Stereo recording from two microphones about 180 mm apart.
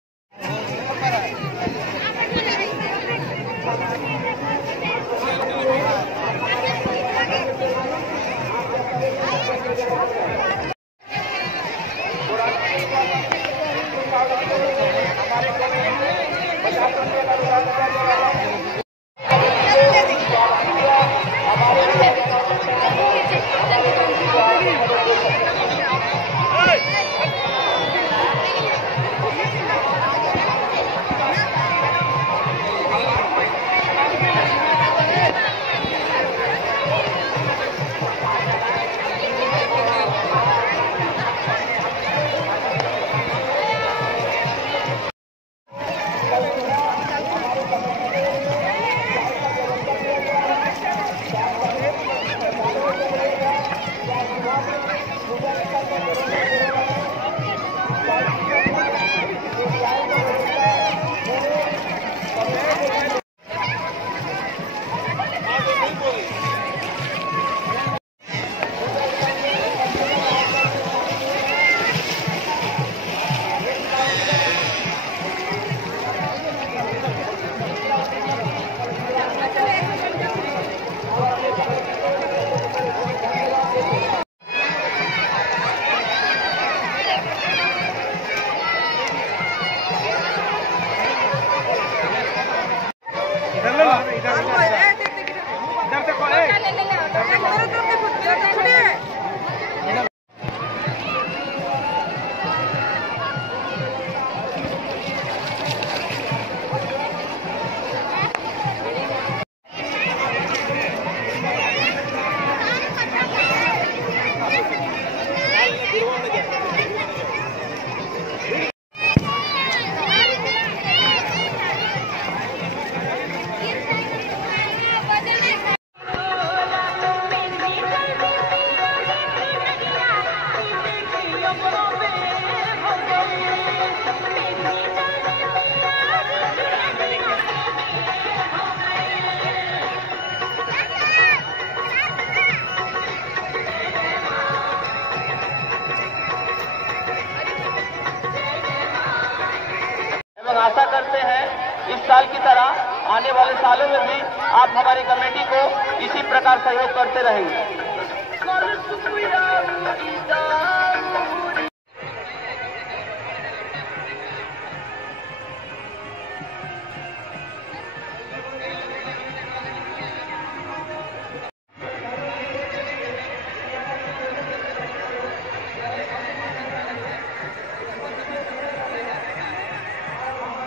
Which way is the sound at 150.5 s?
5° left (ahead or behind).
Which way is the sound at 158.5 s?
5° left (ahead or behind).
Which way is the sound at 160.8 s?
15° left (ahead or behind).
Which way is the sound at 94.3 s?
15° right (ahead or behind).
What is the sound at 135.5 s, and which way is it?
Music, 15° right (ahead or behind).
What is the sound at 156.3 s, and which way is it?
Chatter, 5° left (ahead or behind).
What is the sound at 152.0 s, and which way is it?
Chatter, centre (ahead or behind).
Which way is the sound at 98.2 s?
20° right (ahead or behind).